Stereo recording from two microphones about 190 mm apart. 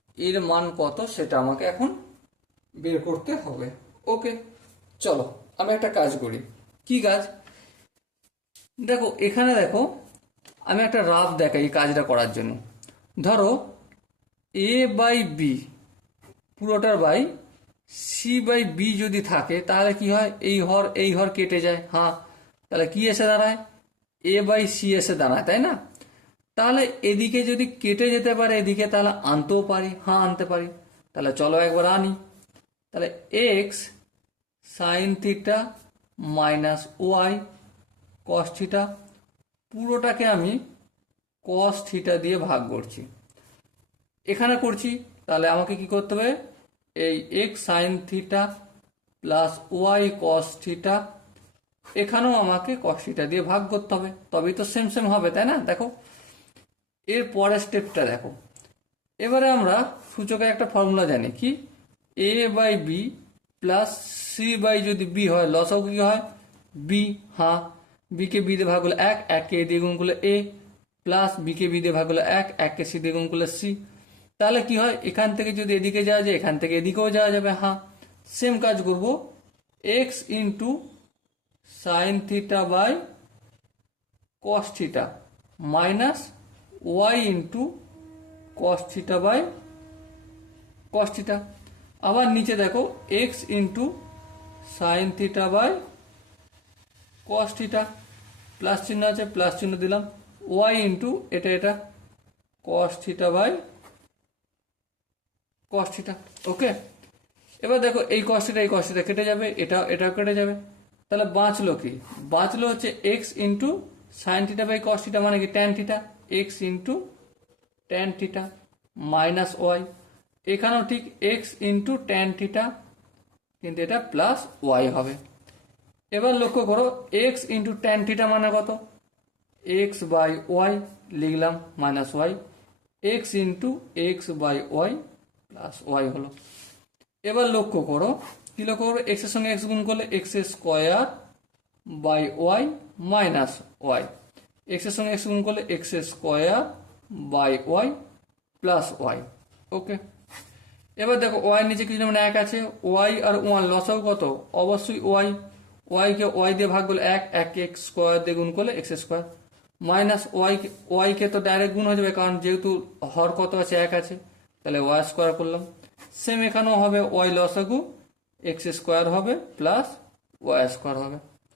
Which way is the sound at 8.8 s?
45° left (ahead or behind).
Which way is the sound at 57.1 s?
45° left (ahead or behind).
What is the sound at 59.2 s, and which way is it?
Speech, 45° left (ahead or behind).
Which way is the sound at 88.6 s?
45° left (ahead or behind).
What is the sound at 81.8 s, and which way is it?
Speech, 45° left (ahead or behind).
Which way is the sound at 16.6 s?
55° left (ahead or behind).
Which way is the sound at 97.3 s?
40° left (ahead or behind).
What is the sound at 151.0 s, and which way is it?
Speech, 45° left (ahead or behind).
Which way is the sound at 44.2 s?
45° left (ahead or behind).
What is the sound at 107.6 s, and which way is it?
Speech, 45° left (ahead or behind).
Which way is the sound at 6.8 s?
45° left (ahead or behind).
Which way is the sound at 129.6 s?
45° left (ahead or behind).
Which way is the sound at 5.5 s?
30° left (ahead or behind).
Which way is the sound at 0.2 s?
55° left (ahead or behind).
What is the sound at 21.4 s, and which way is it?
Speech, 50° left (ahead or behind).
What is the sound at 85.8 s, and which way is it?
Speech, 45° left (ahead or behind).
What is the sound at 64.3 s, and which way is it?
Speech, 45° left (ahead or behind).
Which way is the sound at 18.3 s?
50° left (ahead or behind).